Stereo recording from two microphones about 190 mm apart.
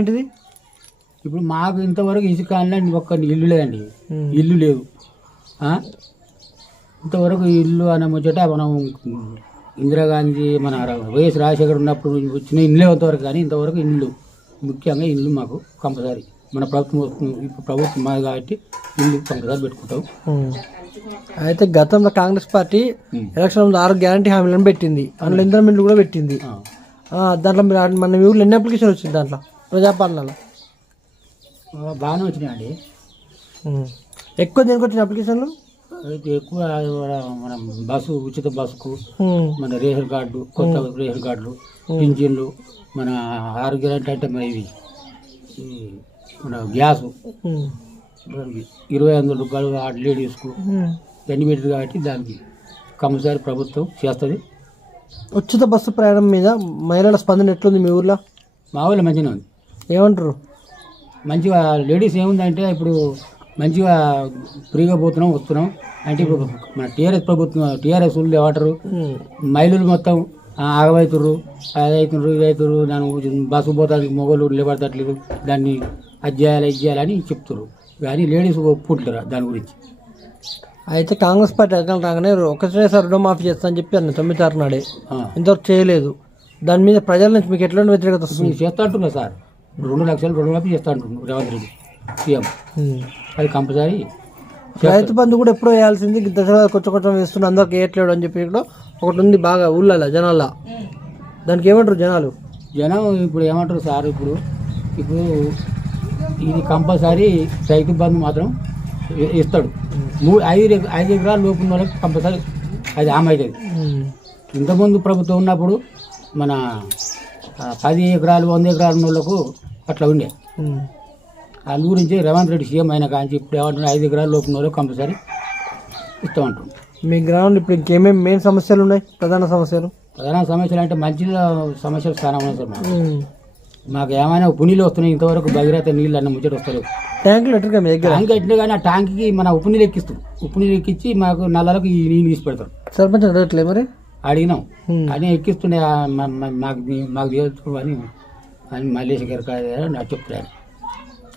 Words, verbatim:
ఏంటిది ఇప్పుడు మాకు ఇంతవరకు ఇసుక అన్నది ఒక్క ఇల్లు లేదండి, ఇల్లు లేవు. ఇంతవరకు ఇల్లు అన్న ముచ్చట మనం ఇందిరాగాంధీ మన వైఎస్ రాజశేఖర్ ఉన్నప్పుడు వచ్చిన ఇల్లు అంతవరకు, కానీ ఇంతవరకు ఇల్లు ముఖ్యంగా ఇల్లు మాకు కంపల్సరీ మన ప్రభుత్వం ప్రభుత్వం మాది కాబట్టి ఇల్లు కంపల్సరీ పెట్టుకుంటాం. అయితే గతంలో కాంగ్రెస్ పార్టీ ఎలక్షన్ ఆరు గ్యారంటీ హామీలను పెట్టింది, అందులో ఇంద్రమిల్లు కూడా పెట్టింది. దాంట్లో మీరు మన ఊళ్ళో ఎన్ని అప్లికేషన్ వచ్చింది దాంట్లో ప్రజాపాలనలో? బాగానే వచ్చినాయండి. ఎక్కువ దేనికి వచ్చిన అప్లికేషన్లు? ఎక్కువ మనం బస్సు ఉచిత బస్సుకు, మన రేషన్ కార్డు, కొత్త రేషన్ కార్డులు, పింఛన్లు, మన ఆరు గ్యారెంటీ అంటే మరి ఇవి మన గ్యాసు ఇరవై వందల రూపాయలు లేడీస్కు బెనిఫిట్ కాబట్టి దానికి కంపల్సరీ ప్రభుత్వం చేస్తుంది. ఉచిత బస్సు ప్రయాణం మీద మహిళల స్పందన ఎట్లుంది మీ ఊర్లో? మా ఊళ్ళో మంచిగా ఉంది. ఏమంటారు? మంచిగా లేడీస్ ఏముందంటే ఇప్పుడు మంచిగా ఫ్రీగా పోతున్నాం వస్తున్నాం అంటే ఇప్పుడు మన టీఆర్ఎస్ ప్రభుత్వం టీఆర్ఎస్ వాళ్ళు ఏమంటారు, మహిళలు మొత్తం ఆగమవుతుర్రు, అదవుతుర్రు ఇదవుతుర్రు, దాని బస్సు పోతానికి మొగలు నిలబడతట్లేదు, దాన్ని అది చేయాలి ఇది చేయాలని చెప్తారు, కానీ లేడీస్ ఒప్పుకుంటారు దాని గురించి. అయితే కాంగ్రెస్ పార్టీ అధికారం రాగానే ఒకసారి రుణమాఫీ చేస్తా అని చెప్పి అన్న తొమ్మిది తారీఖు నాడే, ఇంతవరకు చేయలేదు. దాని మీద ప్రజల నుంచి మీకు ఎట్లాంటి వ్యతిరేకత వస్తుంది? చేస్తా అంటున్నారు సార్, రెండు లక్షలు రుణమాఫీ చేస్తా అంటున్నారు రేవంత్ రెడ్డి సీఎం, అది కంపల్సరీ. రైతు బంధు కూడా ఎప్పుడో వేయాల్సింది, దశలో కొంచెం కొంచెం వేస్తున్నా అందరికి వేయట్లేడు అని చెప్పి కూడా ఒకటి ఉంది బాగా ఊళ్ళలో జనాల్లో. దానికి ఏమంటారు జనాలు? జనం ఇప్పుడు ఏమంటారు సార్, ఇప్పుడు ఇప్పుడు ఇది కంపల్సరీ రైతు బంధు మాత్రం ఇస్తాడు. మూడు ఐదు ఐదు ఎకరాల లోపు ఉన్న వాళ్ళకి కంపల్సరీ అది హామీ అవుతుంది. ఇంతకుముందు ప్రభుత్వం ఉన్నప్పుడు మన పది ఎకరాలు వంద ఎకరాల ఉన్న వాళ్ళకు అట్లా ఉండే. అందు గురించి రేవంత్ రెడ్డి సీఎం అయినా కానీ ఇప్పుడు ఏమంటున్నారు, ఐదు ఎకరాల లోపు ఉన్న వాళ్ళకి కంపల్సరీ ఇస్తామంటాం. మీ గ్రామంలో ఇప్పుడు ఇంకేమేమి మెయిన్ సమస్యలు ఉన్నాయి? ప్రధాన సమస్యలు ప్రధాన సమస్యలు అంటే మంచి సమస్యలు చాలా ఉన్నాయి సార్. మాకు ఏమైనా ఉప్పు నీళ్ళు వస్తున్నాయి, ఇంతవరకు భగీరథ నీళ్ళు అన్న ముచ్చట వస్తలేవు. ట్యాంకులు ఎట్లా ట్యాంక్ కట్టినా కానీ ఆ ట్యాంక్కి మన ఉప్పు నీళ్ళు ఎక్కిస్తాం, ఉప్పు నీళ్ళు ఎక్కించి మాకు నల్లలకు ఈ నీళ్ళు తీసి పెడతారు. సర్పంచ్ అడగట్లేదు మరి? అడిగినాం, అని ఎక్కిస్తుండే మాకు మాకు అని అని మల్లేష్ గారు చెప్తారు.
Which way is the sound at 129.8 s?
15° left (ahead or behind).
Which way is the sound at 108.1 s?
5° left (ahead or behind).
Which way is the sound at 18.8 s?
50° left (ahead or behind).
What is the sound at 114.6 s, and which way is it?
Speech, 5° left (ahead or behind).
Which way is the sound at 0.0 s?
5° right (ahead or behind).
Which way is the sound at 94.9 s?
15° left (ahead or behind).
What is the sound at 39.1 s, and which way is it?
Speech, 20° left (ahead or behind).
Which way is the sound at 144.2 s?
5° left (ahead or behind).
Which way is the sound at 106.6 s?
5° left (ahead or behind).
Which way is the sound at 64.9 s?
5° left (ahead or behind).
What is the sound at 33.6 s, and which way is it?
Speech, centre (ahead or behind).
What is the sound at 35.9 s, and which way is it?
Speech, 5° left (ahead or behind).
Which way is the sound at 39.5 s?
5° left (ahead or behind).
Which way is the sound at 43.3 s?
5° left (ahead or behind).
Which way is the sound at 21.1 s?
15° left (ahead or behind).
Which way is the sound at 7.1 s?
5° left (ahead or behind).